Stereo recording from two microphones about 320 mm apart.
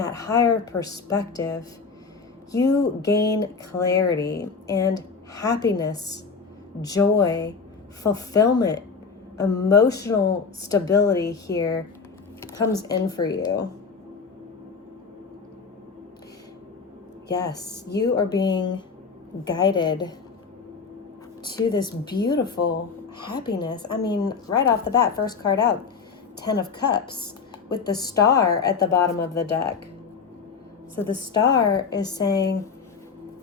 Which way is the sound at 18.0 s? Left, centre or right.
Centre.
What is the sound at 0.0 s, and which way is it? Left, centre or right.
Speech, centre.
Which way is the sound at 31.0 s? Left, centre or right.
Centre.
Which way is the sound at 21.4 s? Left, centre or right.
Centre.